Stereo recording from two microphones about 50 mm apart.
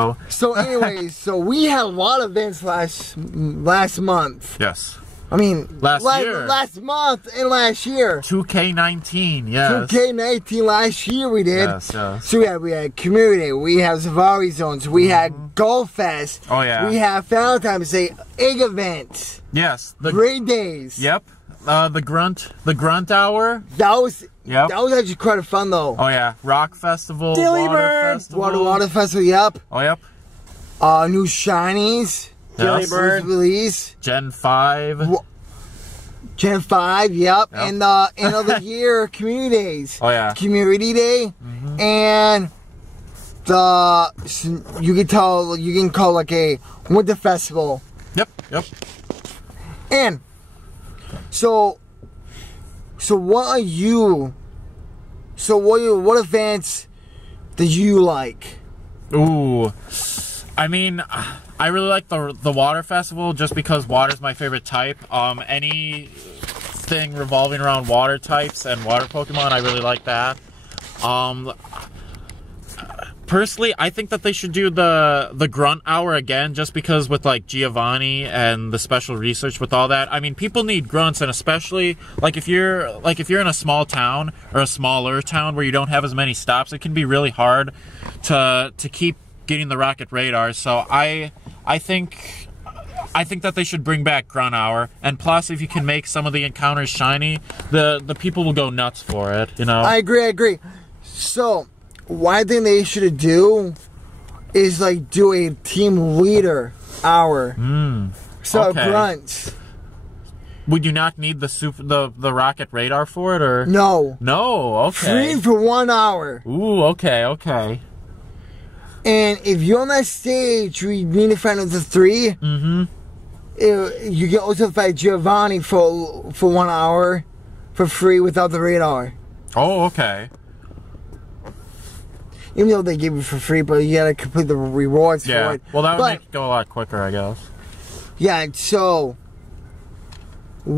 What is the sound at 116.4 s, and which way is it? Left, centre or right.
Speech, left.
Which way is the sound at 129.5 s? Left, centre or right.
Left.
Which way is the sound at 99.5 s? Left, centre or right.
Left.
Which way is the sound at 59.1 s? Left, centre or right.
Left.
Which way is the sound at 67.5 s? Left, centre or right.
Left.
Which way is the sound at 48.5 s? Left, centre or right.
Left.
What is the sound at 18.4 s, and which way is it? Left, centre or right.
Speech, centre.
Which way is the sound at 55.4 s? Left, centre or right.
Centre.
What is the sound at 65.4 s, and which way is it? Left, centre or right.
Speech, left.